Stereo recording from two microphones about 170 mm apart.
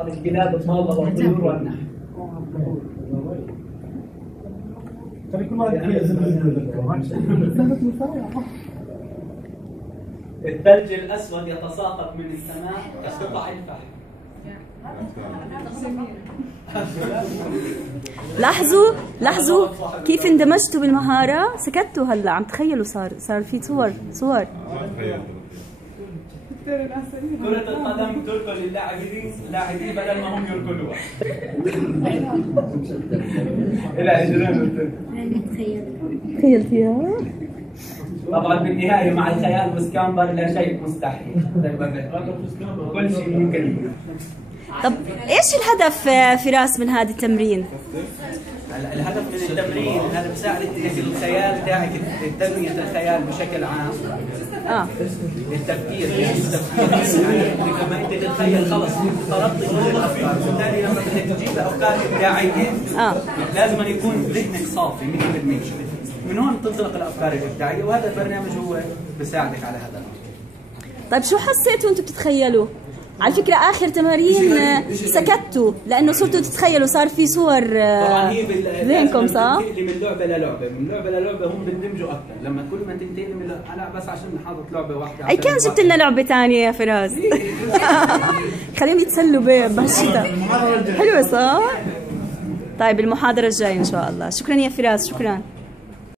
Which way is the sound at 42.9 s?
Centre (ahead or behind).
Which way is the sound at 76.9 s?
20° right (ahead or behind).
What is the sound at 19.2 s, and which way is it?
A woman's voice, 10° right (ahead or behind).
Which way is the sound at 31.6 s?
Centre (ahead or behind).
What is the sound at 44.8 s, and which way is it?
A woman's voice, centre (ahead or behind).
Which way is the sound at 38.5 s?
Centre (ahead or behind).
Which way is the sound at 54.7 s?
10° right (ahead or behind).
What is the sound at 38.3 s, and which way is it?
A man's voice, 5° right (ahead or behind).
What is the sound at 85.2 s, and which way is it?
A woman's voice, 5° right (ahead or behind).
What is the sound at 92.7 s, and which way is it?
A woman's voice, 5° right (ahead or behind).